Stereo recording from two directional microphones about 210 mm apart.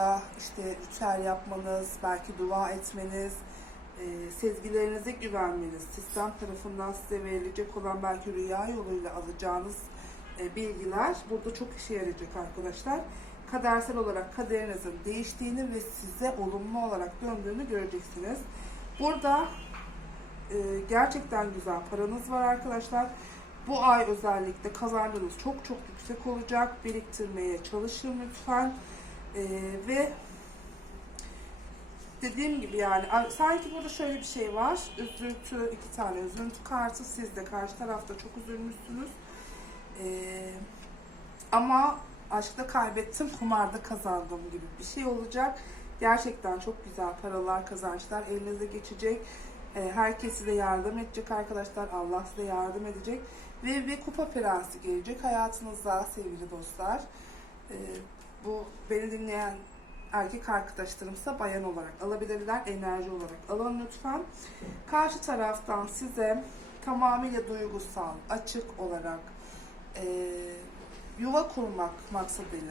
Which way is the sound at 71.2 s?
15° right (ahead or behind).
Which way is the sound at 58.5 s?
15° right (ahead or behind).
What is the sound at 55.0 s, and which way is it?
A woman's voice, 15° right (ahead or behind).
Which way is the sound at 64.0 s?
10° right (ahead or behind).